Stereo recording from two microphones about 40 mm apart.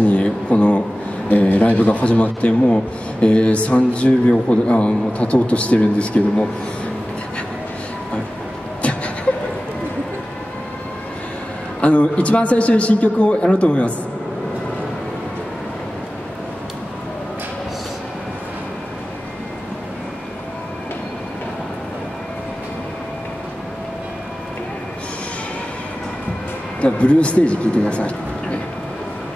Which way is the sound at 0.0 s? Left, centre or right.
Left.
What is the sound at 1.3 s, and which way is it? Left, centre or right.
A man's voice, left.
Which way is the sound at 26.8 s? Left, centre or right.
Left.